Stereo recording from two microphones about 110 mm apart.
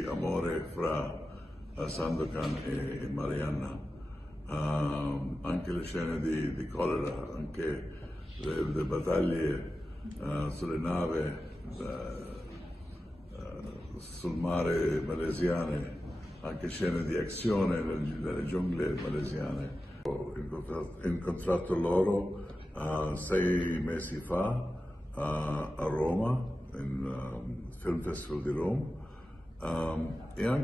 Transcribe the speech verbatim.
Amore fra Sandokan e Marianna, uh, anche le scene di, di collera, anche le, le battaglie uh, sulle navi, uh, uh, sul mare malesiane, anche scene di azione nelle giungle malesiane. Ho incontrato, incontrato loro uh, sei mesi fa uh, a Roma, in um, Film Festival di Roma. Um, e anche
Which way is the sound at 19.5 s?
Centre (ahead or behind).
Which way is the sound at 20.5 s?
10° left (ahead or behind).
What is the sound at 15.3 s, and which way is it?
A man's voice, 15° left (ahead or behind).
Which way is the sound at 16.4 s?
5° left (ahead or behind).